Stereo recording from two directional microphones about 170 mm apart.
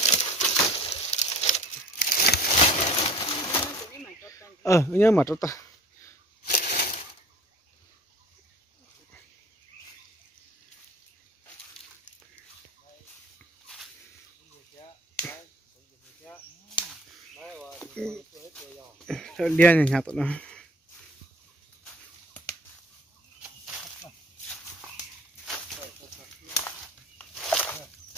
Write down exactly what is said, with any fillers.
ờ nhớ mà cho ta liên nhà tụi nó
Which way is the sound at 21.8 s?
10° left (ahead or behind).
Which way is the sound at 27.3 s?
5° left (ahead or behind).